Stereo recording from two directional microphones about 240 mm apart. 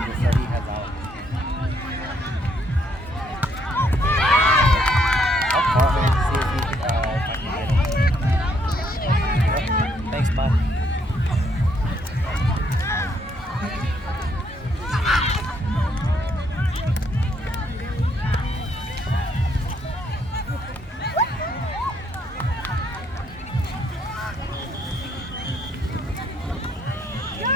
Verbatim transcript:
Gosari has out. Thanks, bud.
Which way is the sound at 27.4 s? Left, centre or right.
Right.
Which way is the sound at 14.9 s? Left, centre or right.
Centre.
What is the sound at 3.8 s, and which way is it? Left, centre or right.
Run, centre.